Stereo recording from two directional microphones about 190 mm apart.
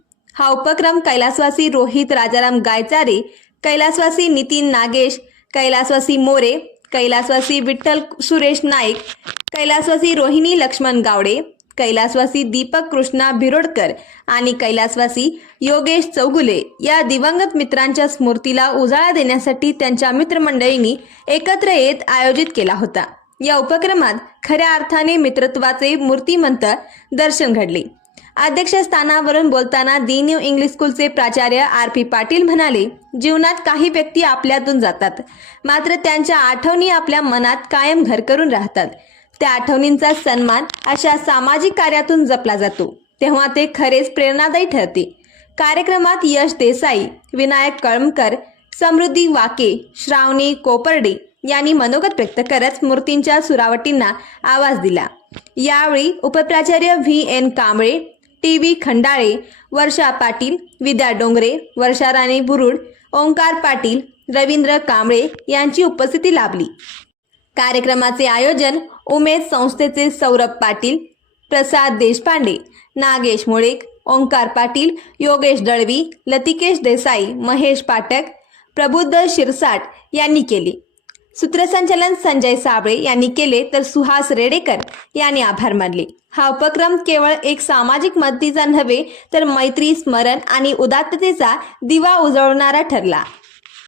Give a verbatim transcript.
हा उपक्रम कैलासवासी रोहित राजाराम गायचारे, कैलासवासी नितीन नागेश, कैलासवासी मोरे, कैलासवासी विठ्ठल सुरेश नाईक, कैलासवासी रोहिणी लक्ष्मण गावडे, कैलासवासी दीपक कृष्णा भिरोडकर आणि कैलासवासी योगेश चौगुले या दिवंगत मित्रांच्या स्मृतीला उजाळा देण्यासाठी त्यांच्या मित्रमंडळींनी एकत्र येत आयोजित केला होता। या उपक्रमात खऱ्या अर्थाने मित्रत्वाचे मूर्तिमंत दर्शन घडले। अध्यक्षस्थानावरून बोलताना दी न्यू इंग्लिश स्कूलचे प्राचार्य आर पी पाटील म्हणाले, जीवनात काही व्यक्ती आपल्यातून जातात, मात्र त्यांच्या आठवणी आपल्या मनात कायम घर करून राहतात। त्या आठवणींचा सन्मान अशा सामाजिक कार्यातून जपला जातो, तेव्हा ते खरेच प्रेरणादायी ठरते। कार्यक्रमात यश देसाई, विनायक कळमकर, समृद्धी वाके, श्रावणी कोपर्डे यांनी मनोगत व्यक्त करत स्मृतींच्या सुरावटींना आवाज दिला। यावेळी उपप्राचार्य V N Kamble, T V Khandale, वर्षा पाटील, विद्या डोंगरे, वर्षा राणी बुरुड, ओंकार पाटील, रवींद्र कांबळे यांची उपस्थिती लाभली। कार्यक्रमाचे आयोजन उमेद संस्थेचे सौरभ पाटील, प्रसाद देशपांडे, नागेश मुळेक, ओंकार पाटील, योगेश दळवी, लतिकेश देसाई, महेश पाठक, प्रबुद्ध शिरसाट यांनी केले। सूत्रसंचालन संजय साबळे यांनी केले तर सुहास रेडेकर यांनी आभार मानले। हा उपक्रम केवळ एक सामाजिक मदतीचा नव्हे तर मैत्री, स्मरण आणि उदात्ततेचा दिवा उजळवणारा ठरला।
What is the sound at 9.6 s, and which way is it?
A woman's voice, 35° left (ahead or behind).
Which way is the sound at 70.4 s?
35° left (ahead or behind).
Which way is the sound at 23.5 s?
40° left (ahead or behind).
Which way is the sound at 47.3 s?
40° left (ahead or behind).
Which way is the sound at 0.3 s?
35° left (ahead or behind).